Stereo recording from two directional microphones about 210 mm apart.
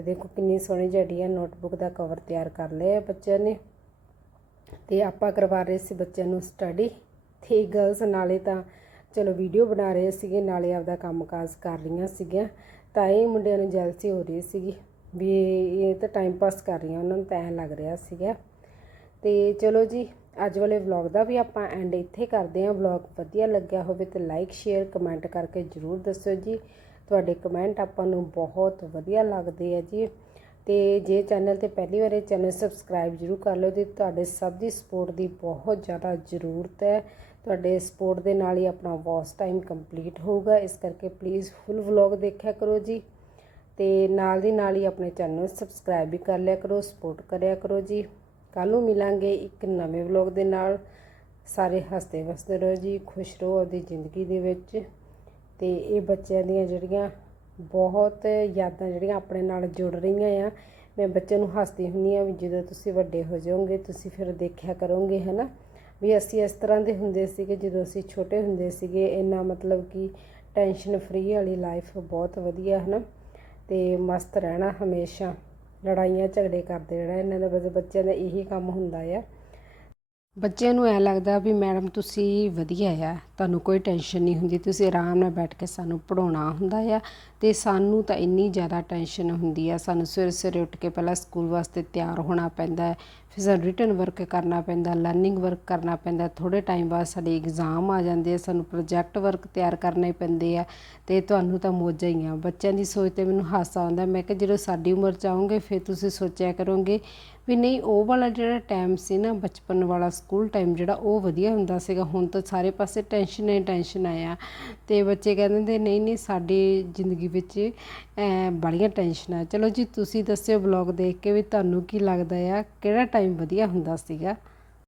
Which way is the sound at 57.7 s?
20° right (ahead or behind).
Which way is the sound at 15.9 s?
Centre (ahead or behind).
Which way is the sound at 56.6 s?
5° right (ahead or behind).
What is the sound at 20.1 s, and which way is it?
A woman's voice, centre (ahead or behind).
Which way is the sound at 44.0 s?
Centre (ahead or behind).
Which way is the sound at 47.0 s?
25° right (ahead or behind).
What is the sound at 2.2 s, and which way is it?
A woman's voice, centre (ahead or behind).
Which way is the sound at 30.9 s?
5° right (ahead or behind).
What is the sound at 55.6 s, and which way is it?
A woman's voice, 30° right (ahead or behind).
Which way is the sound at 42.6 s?
Centre (ahead or behind).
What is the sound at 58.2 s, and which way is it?
A woman's voice, centre (ahead or behind).